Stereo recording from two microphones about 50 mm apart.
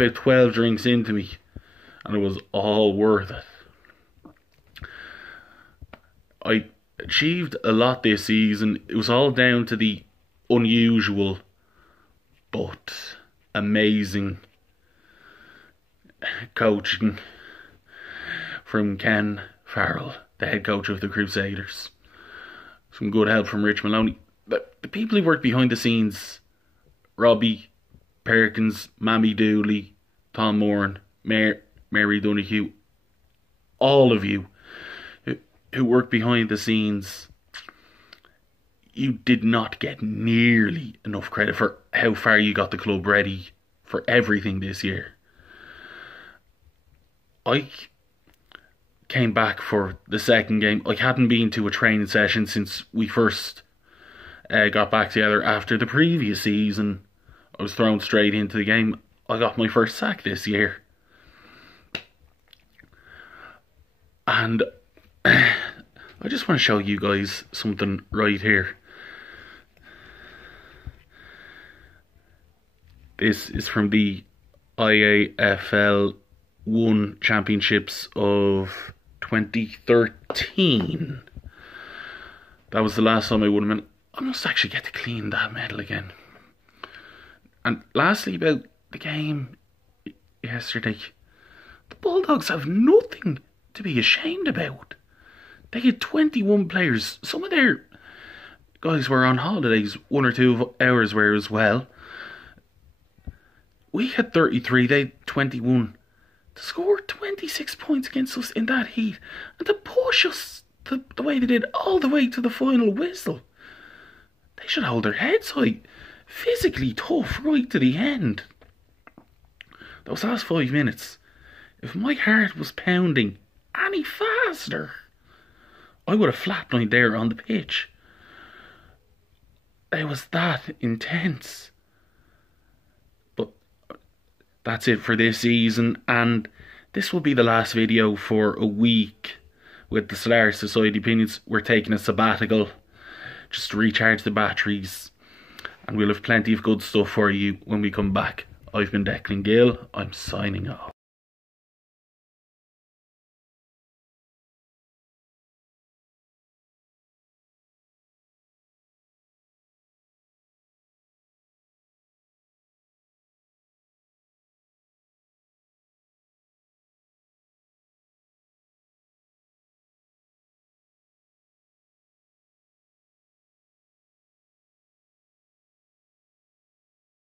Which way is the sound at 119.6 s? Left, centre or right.
Centre.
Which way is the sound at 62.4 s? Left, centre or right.
Right.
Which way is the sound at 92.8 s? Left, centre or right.
Centre.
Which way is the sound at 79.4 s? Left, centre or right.
Centre.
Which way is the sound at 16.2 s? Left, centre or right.
Right.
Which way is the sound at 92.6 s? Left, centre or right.
Right.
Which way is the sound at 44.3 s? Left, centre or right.
Centre.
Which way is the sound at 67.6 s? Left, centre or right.
Right.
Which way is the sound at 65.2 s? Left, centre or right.
Centre.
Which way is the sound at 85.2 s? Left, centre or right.
Centre.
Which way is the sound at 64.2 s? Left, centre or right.
Right.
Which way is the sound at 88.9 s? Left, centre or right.
Right.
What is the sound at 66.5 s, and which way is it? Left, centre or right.
Speech, centre.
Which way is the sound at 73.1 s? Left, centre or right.
Right.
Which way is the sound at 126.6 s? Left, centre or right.
Centre.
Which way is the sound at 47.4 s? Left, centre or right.
Right.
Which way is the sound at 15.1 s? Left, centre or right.
Centre.